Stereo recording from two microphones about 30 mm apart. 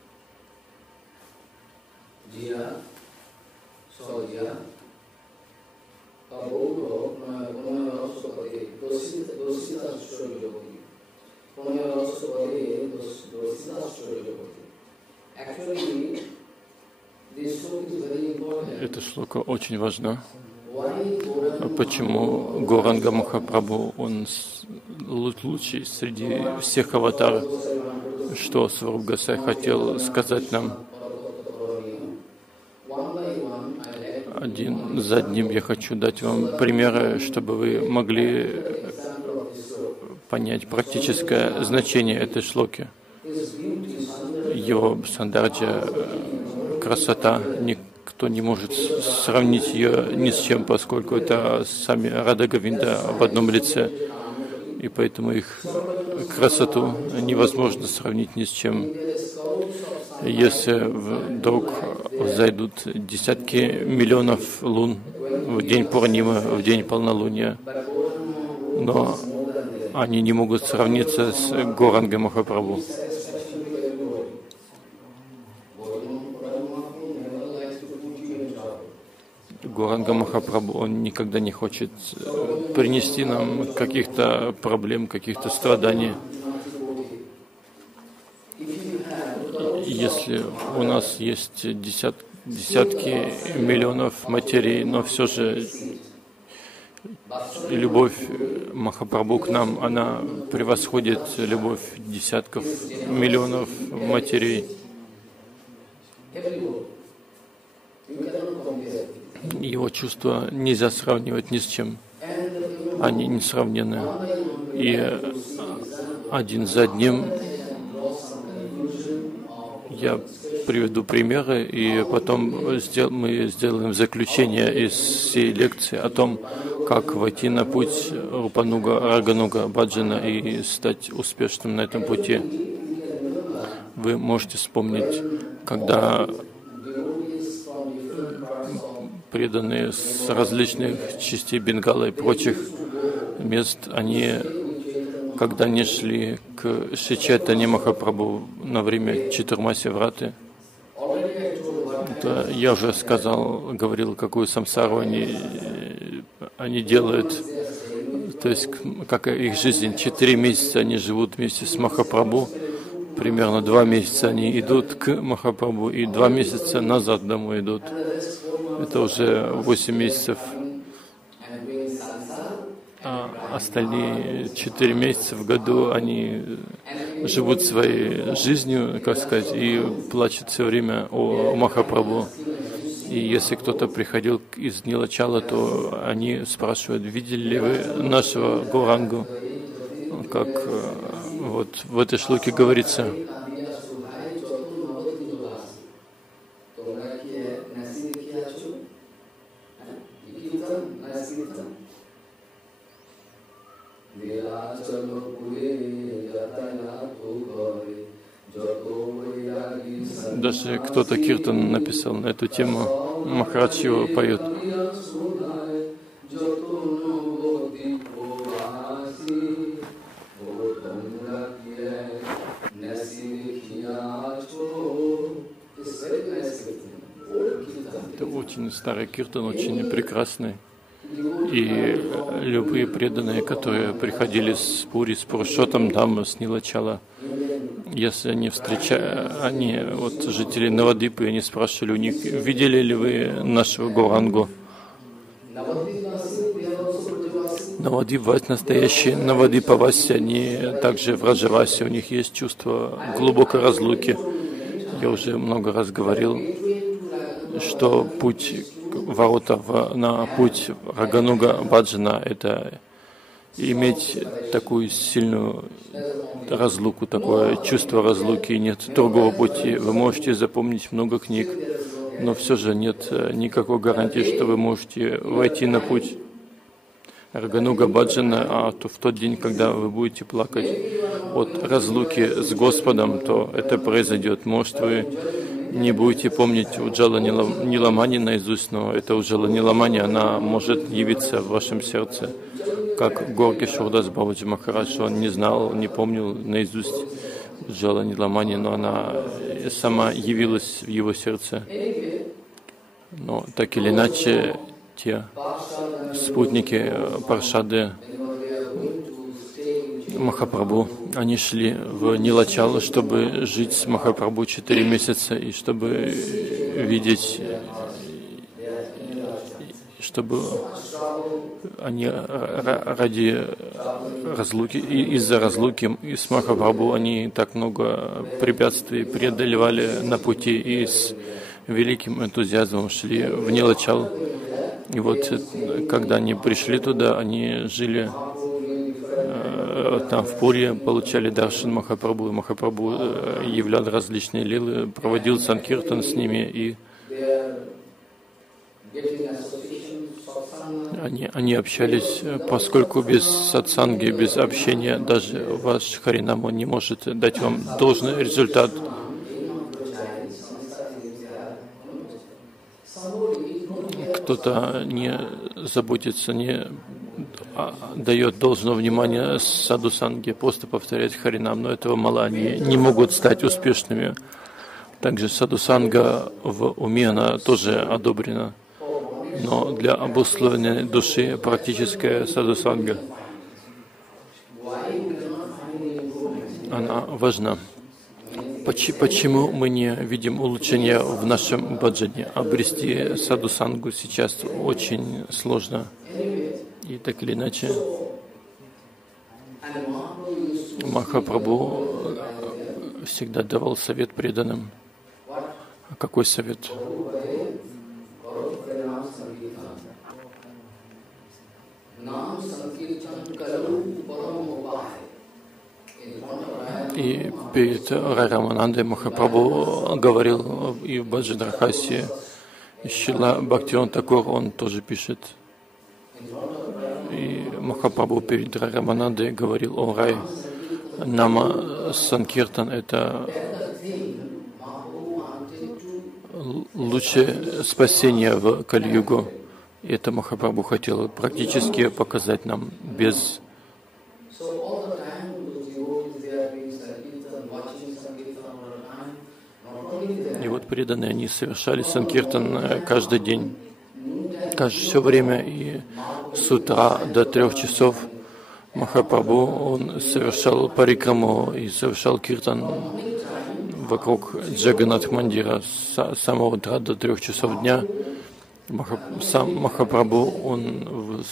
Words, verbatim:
जिया सौजिया Abuelo, come ospite, dosita dosita story come ospite, dosita story. Actually, this book is very important. Эта шлока очень важна. Почему Гауранга Махапрабху, он лучший среди всех аватаров? Что Сварупа Госвами хотел сказать нам? Один за одним я хочу дать вам примеры, чтобы вы могли понять практическое значение этой шлоки. Его сандарджа, красота, никто не может сравнить ее ни с чем, поскольку это сами Рада Говинда в одном лице, и поэтому их красоту невозможно сравнить ни с чем. Если вдруг зайдут десятки миллионов лун в день Пурнимы, в день полнолуния, но они не могут сравниться с Гауранга Махапрабху. Гауранга Махапрабху, он никогда не хочет принести нам каких-то проблем, каких-то страданий. Если у нас есть десят, десятки миллионов материй, но все же любовь Махапрабху к нам, она превосходит любовь десятков миллионов матерей. Его чувства нельзя сравнивать ни с чем. Они несравненны. И один за одним я приведу примеры, и потом мы сделаем заключение из всей лекции о том, как войти на путь Рупануга, Рагануга, Баджана и стать успешным на этом пути. Вы можете вспомнить, когда преданные с различных частей Бенгала и прочих мест, они, когда они шли к Шри Чайтанья Махапрабху на время Чатурмаси Враты, это я уже сказал, говорил, какую самсару они, они делают, то есть как их жизнь. Четыре месяца они живут вместе с Махапрабху, примерно два месяца они идут к Махапрабху и два месяца назад домой идут. Это уже восемь месяцев. А остальные четыре месяца в году они живут своей жизнью, как сказать, и плачут все время о Махапрабху. И если кто-то приходил из Нилачала, то они спрашивают, видели ли вы нашего Гаурангу? Как вот в этой шлоке говорится. Даже кто-то киртан написал на эту тему, Махарадж его поет. Это очень старый киртан, очень прекрасный. И любые преданные, которые приходили с Пури, с Пурушотом, там, с Нилачала, если они встречали, они, вот жители Навадипы, они спрашивали у них, видели ли вы нашего Гаурангу? Навадип власть настоящие, Навадипа Васи, они также в Раджавасе, у них есть чувство глубокой разлуки. Я уже много раз говорил, что путь ворота в, на путь Рагануга Баджана — это иметь такую сильную разлуку, такое чувство разлуки, нет другого пути. Вы можете запомнить много книг, но все же нет никакой гарантии, что вы можете войти на путь Рагануга Баджана, а то в тот день, когда вы будете плакать от разлуки с Господом, то это произойдет. Может, вы не будете помнить Уджала Ниламани наизусть, но эта Уджала Ниламани, она может явиться в вашем сердце, как Горки Шурдас Бабаджи Махарадж. Он не знал, не помнил наизусть Уджала Ниламани, но она сама явилась в его сердце. Но так или иначе, те спутники Паршады Махапрабху, они шли в Нилачал, чтобы жить с Махапрабху четыре месяца и чтобы видеть, чтобы они ради разлуки, из-за разлуки и с Махапрабху они так много препятствий преодолевали на пути и с великим энтузиазмом шли в Нилачал. И вот, когда они пришли туда, они жили э, там в Пуре, получали даршан Махапрабху. Махапрабху э, являл различные лилы, проводил санкиртан с ними, и они, они общались, поскольку без сатсанги, без общения даже ваш харинам не может дать вам должный результат. Кто-то не заботится, не дает должного внимания саду-санге, просто повторять харинам, но этого мало, они не могут стать успешными. Также саду-санга в уме, она тоже одобрена, но для обусловленной души практическая саду-санга, она важна. Почему мы не видим улучшения в нашем баджане? Обрести саду-сангу сейчас очень сложно. И так или иначе, Махапрабху всегда давал совет преданным. А какой совет? И перед Райраманандой Махапрабху говорил и в Баджанрахасе, Шрила Бхактивинода Такур, он тоже пишет. И Махапрабху перед Райраманандой говорил о рай. Нама Санкиртан — это лучшее спасение в Кали-югу. И это Махапрабху хотел практически показать нам без И вот преданные, они совершали санкиртан каждый день, каждое все время, и с утра до трех часов Махапрабху, он совершал парикраму и совершал киртан вокруг Джаганнатх-мандира с самого утра до трех часов дня. Сам Махапрабху, он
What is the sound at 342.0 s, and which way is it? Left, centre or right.
A man's voice, right.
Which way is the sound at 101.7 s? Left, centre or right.
Right.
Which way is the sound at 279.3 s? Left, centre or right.
Right.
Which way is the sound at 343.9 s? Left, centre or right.
Right.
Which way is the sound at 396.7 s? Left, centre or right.
Right.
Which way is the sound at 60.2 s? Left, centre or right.
Right.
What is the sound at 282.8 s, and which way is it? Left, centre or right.
A man's voice, right.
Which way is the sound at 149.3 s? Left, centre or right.
Right.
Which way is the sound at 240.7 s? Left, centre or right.
Right.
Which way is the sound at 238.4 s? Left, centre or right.
Right.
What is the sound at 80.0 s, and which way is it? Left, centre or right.
Speech, right.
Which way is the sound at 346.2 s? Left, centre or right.
Right.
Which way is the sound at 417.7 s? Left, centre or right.
Right.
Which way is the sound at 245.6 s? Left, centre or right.
Centre.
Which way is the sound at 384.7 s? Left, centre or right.
Centre.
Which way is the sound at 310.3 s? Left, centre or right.
Right.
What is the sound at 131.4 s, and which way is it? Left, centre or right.
Speech, right.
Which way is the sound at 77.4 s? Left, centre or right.
Centre.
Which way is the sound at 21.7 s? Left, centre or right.
Right.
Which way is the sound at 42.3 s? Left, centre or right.
Right.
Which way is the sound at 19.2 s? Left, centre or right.
Right.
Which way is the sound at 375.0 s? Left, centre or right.
Right.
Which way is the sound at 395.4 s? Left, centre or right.
Right.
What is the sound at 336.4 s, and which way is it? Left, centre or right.
Speech, right.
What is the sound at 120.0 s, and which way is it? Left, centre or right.
A man's voice, right.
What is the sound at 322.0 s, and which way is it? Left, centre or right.
A man's voice, right.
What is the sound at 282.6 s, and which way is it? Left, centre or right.
Speech, right.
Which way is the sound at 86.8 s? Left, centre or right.
Centre.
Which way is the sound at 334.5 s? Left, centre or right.
Centre.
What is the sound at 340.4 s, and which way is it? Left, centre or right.
Speech, right.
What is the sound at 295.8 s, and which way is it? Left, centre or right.
A man's voice, right.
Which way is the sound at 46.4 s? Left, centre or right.
Centre.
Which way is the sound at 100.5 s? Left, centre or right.
Right.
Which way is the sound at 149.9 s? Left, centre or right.
Right.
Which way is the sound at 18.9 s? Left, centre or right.
Right.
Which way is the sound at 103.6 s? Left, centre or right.
Right.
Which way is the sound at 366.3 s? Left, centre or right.
Right.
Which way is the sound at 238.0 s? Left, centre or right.
Right.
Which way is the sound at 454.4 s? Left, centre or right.
Right.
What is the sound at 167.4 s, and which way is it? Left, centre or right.
Speech, right.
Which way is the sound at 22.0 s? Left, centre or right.
Right.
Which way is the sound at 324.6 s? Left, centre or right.
Right.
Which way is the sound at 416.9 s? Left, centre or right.
Right.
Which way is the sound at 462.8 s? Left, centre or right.
Centre.